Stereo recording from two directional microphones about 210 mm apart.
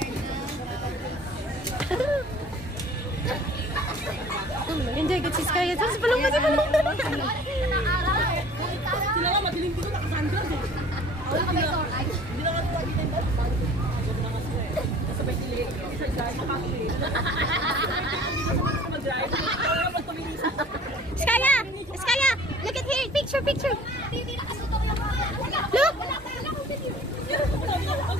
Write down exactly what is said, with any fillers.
Enjoy ke cheese kayak terus belum masih belum. Tidak lama tiling itu tak kesandar deh. Awak sampai sore aja. Tidak lama lagi tender. Sampai tiling bisa jalan pakai. Skaya, Skaya, look at here, picture, picture. Look.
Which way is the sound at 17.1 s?
55° right (ahead or behind).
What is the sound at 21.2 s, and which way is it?
Goat, 5° left (ahead or behind).